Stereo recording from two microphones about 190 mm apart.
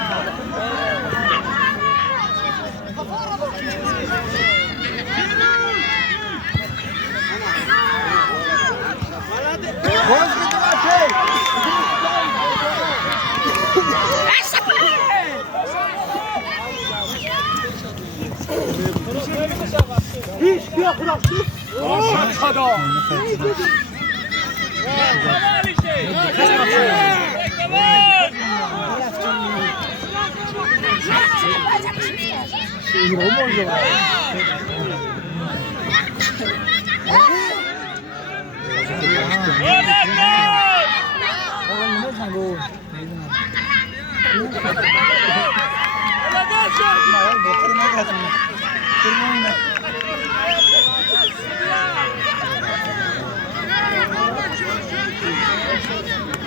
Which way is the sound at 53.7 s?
50° right (ahead or behind).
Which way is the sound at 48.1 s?
45° right (ahead or behind).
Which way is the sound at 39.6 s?
40° right (ahead or behind).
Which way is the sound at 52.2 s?
50° right (ahead or behind).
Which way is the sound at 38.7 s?
75° right (ahead or behind).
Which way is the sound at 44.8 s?
50° right (ahead or behind).